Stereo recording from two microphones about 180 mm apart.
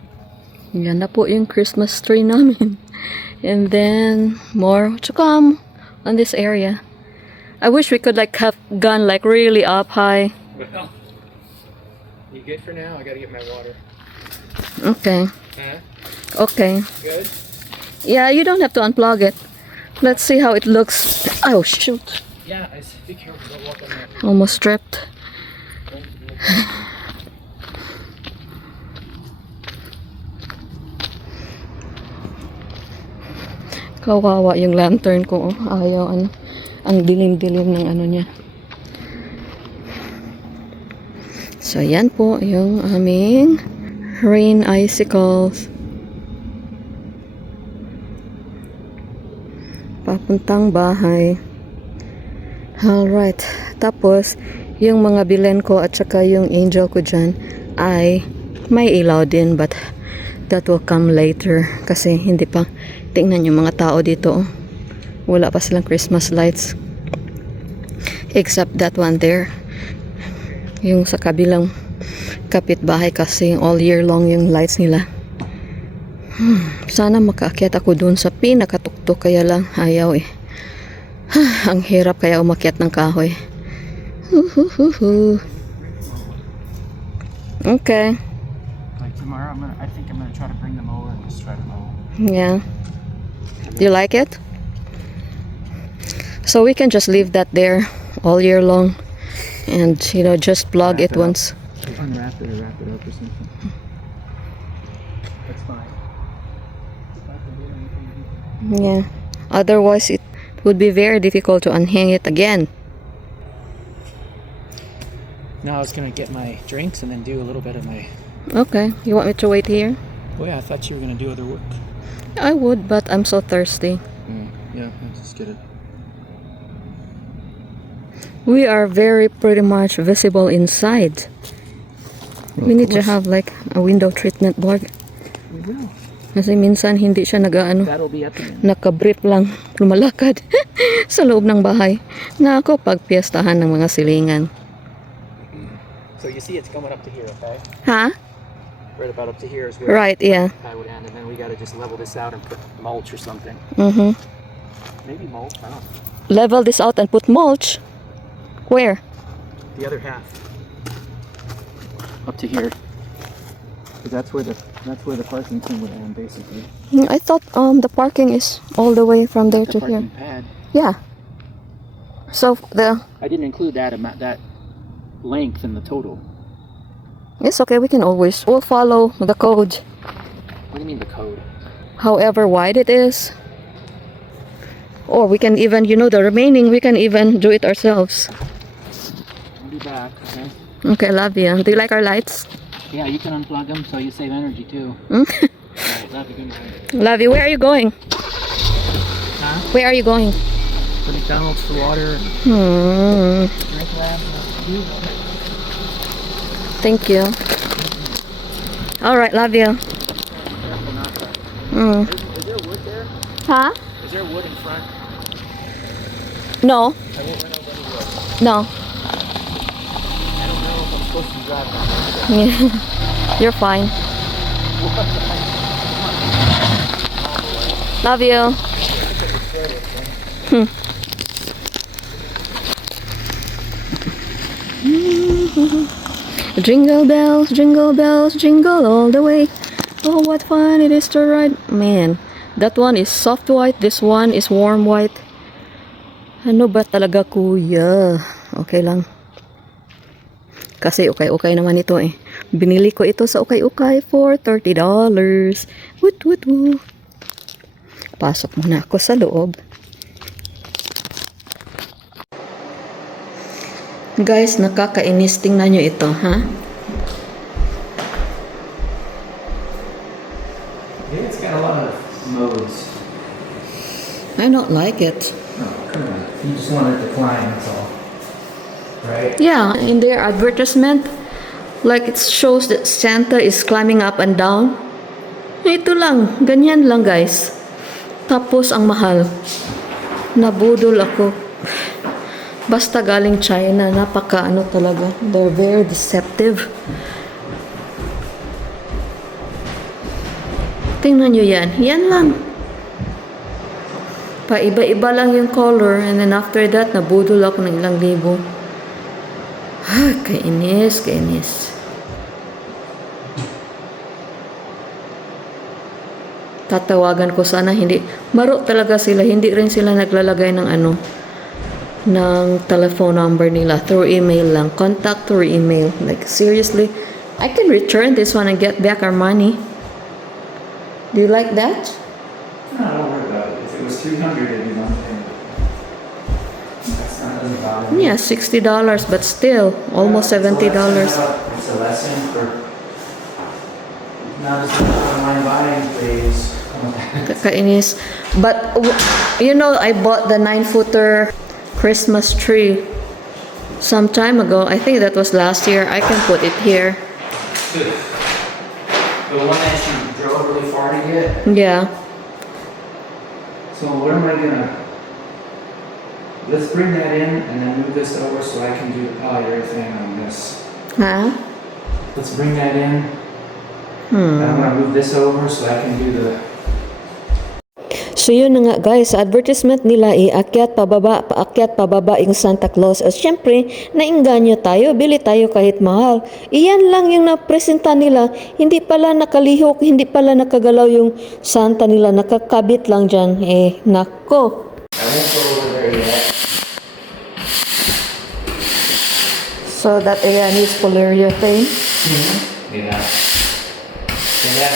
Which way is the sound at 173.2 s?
50° right (ahead or behind).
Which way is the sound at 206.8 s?
5° left (ahead or behind).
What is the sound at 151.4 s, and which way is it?
Speech, 15° left (ahead or behind).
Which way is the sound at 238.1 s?
5° right (ahead or behind).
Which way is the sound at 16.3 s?
10° right (ahead or behind).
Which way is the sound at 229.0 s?
65° left (ahead or behind).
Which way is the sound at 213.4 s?
25° right (ahead or behind).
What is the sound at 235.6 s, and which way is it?
Speech, 5° right (ahead or behind).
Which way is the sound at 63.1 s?
5° left (ahead or behind).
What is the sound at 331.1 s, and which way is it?
A woman's voice, 20° right (ahead or behind).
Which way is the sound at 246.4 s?
10° right (ahead or behind).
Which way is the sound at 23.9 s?
15° right (ahead or behind).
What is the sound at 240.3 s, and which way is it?
Speech, 5° right (ahead or behind).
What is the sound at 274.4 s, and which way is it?
Speech, 60° right (ahead or behind).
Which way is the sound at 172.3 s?
20° right (ahead or behind).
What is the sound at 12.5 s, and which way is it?
Speech, 55° right (ahead or behind).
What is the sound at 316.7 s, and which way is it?
A woman's voice, 10° right (ahead or behind).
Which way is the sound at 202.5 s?
Centre (ahead or behind).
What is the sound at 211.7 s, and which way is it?
Speech, 15° right (ahead or behind).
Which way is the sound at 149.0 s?
25° left (ahead or behind).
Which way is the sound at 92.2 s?
10° right (ahead or behind).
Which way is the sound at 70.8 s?
10° right (ahead or behind).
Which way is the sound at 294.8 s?
25° right (ahead or behind).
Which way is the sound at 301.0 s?
5° right (ahead or behind).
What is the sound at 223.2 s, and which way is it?
Speech, centre (ahead or behind).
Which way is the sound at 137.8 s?
70° left (ahead or behind).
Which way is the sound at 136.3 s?
10° right (ahead or behind).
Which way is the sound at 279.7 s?
20° right (ahead or behind).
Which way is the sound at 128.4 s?
10° right (ahead or behind).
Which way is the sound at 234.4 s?
50° left (ahead or behind).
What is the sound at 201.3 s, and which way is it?
Speech, 55° left (ahead or behind).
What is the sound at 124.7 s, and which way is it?
Speech, 55° right (ahead or behind).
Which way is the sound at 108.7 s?
15° right (ahead or behind).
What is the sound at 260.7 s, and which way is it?
Tearing, 35° right (ahead or behind).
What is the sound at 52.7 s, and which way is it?
Speech, 20° right (ahead or behind).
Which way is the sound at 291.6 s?
10° right (ahead or behind).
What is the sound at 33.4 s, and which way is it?
Speech, 10° right (ahead or behind).